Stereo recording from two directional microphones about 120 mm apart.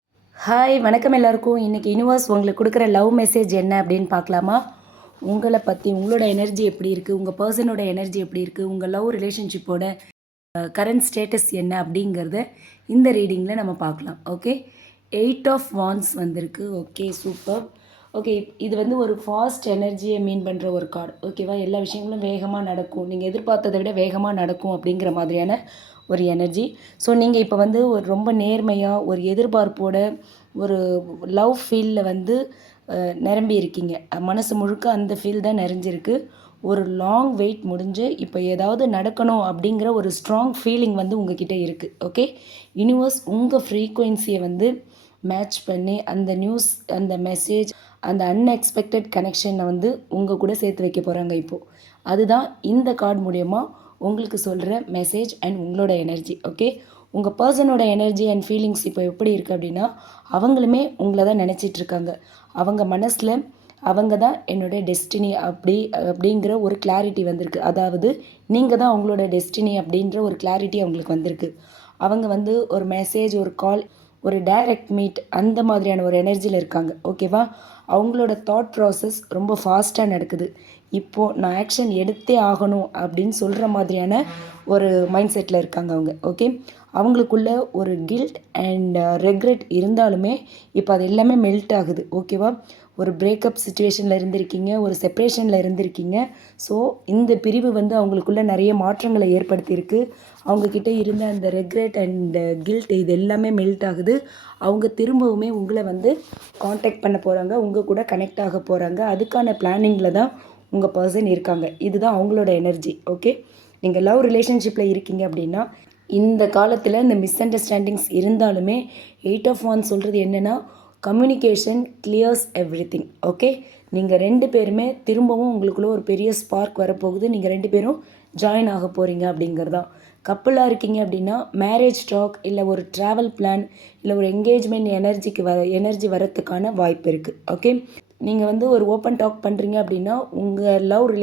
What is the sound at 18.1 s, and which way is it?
A woman's voice, 45° right (ahead or behind).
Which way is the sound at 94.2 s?
25° right (ahead or behind).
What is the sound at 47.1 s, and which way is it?
A woman's voice, 35° right (ahead or behind).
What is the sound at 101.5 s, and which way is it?
A woman's voice, 35° right (ahead or behind).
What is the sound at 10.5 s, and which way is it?
A woman's voice, 15° right (ahead or behind).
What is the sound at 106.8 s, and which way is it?
A woman's voice, 30° right (ahead or behind).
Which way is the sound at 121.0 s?
25° right (ahead or behind).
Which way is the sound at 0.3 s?
30° right (ahead or behind).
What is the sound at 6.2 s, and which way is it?
A woman's voice, 65° right (ahead or behind).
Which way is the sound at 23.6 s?
35° right (ahead or behind).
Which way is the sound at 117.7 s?
35° right (ahead or behind).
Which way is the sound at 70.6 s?
35° right (ahead or behind).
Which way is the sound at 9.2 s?
40° right (ahead or behind).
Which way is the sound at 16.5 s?
45° right (ahead or behind).